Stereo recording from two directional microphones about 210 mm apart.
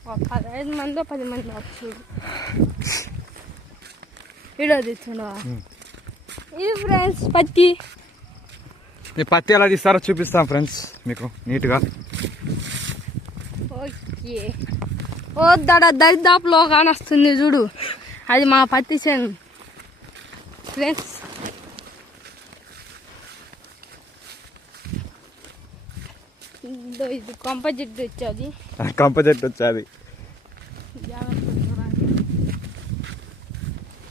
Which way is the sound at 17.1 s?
25° left (ahead or behind).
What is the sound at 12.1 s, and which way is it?
Boat, 60° right (ahead or behind).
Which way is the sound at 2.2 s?
20° left (ahead or behind).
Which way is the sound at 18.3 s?
15° left (ahead or behind).